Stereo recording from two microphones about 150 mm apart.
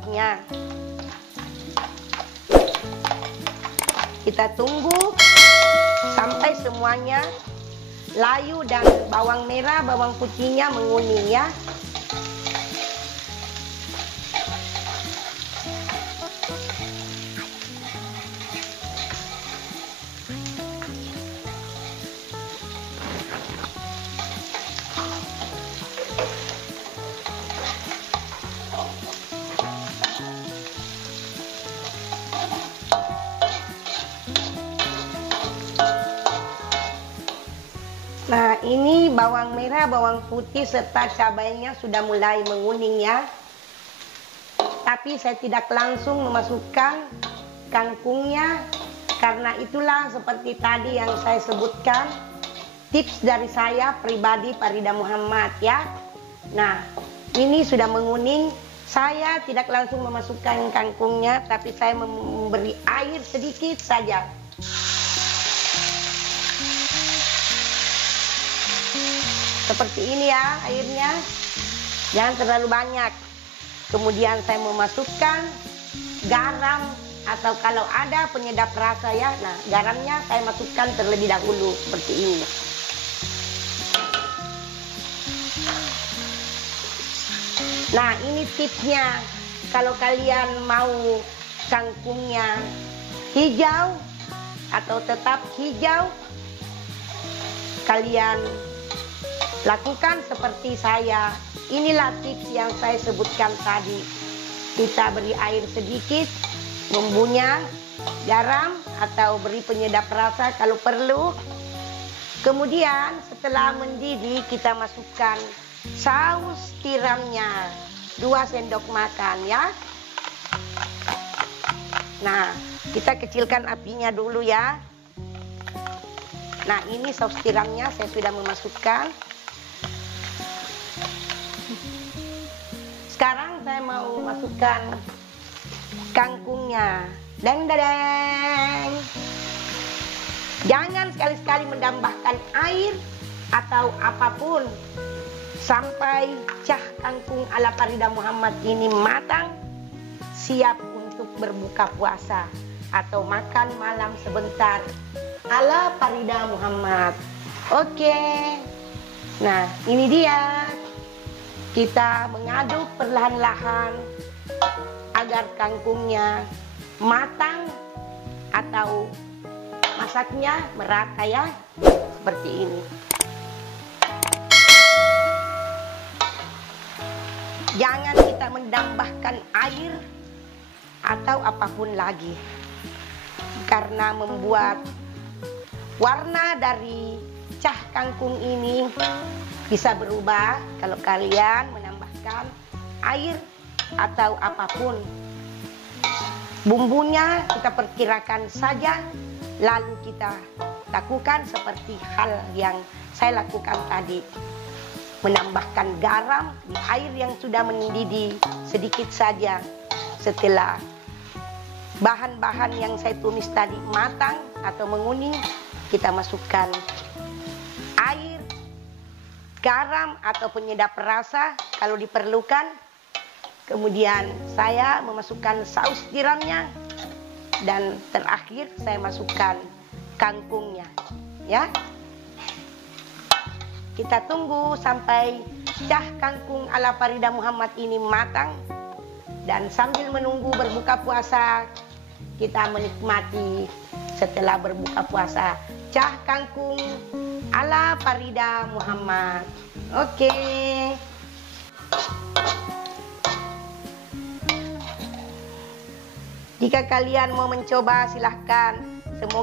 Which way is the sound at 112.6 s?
15° right (ahead or behind).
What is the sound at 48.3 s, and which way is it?
Stir, 15° right (ahead or behind).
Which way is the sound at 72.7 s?
15° right (ahead or behind).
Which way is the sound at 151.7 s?
20° right (ahead or behind).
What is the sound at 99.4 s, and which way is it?
Stir, 15° right (ahead or behind).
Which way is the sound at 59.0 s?
15° right (ahead or behind).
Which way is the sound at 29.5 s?
10° right (ahead or behind).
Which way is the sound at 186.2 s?
25° right (ahead or behind).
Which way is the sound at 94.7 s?
15° right (ahead or behind).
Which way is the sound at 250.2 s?
10° right (ahead or behind).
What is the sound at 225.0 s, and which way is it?
Speech, 30° right (ahead or behind).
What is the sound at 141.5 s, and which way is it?
Music, 15° right (ahead or behind).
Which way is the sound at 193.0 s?
15° right (ahead or behind).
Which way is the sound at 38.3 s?
20° right (ahead or behind).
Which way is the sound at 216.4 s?
15° right (ahead or behind).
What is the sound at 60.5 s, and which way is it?
A woman's voice, 15° right (ahead or behind).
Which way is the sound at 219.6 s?
15° right (ahead or behind).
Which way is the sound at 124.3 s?
15° right (ahead or behind).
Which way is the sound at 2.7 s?
15° right (ahead or behind).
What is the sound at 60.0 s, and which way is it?
A woman's voice, 30° right (ahead or behind).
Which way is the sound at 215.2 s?
10° right (ahead or behind).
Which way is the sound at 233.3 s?
15° right (ahead or behind).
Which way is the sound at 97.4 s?
15° right (ahead or behind).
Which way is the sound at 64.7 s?
10° right (ahead or behind).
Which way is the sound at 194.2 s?
20° right (ahead or behind).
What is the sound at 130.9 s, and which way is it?
Music, 15° right (ahead or behind).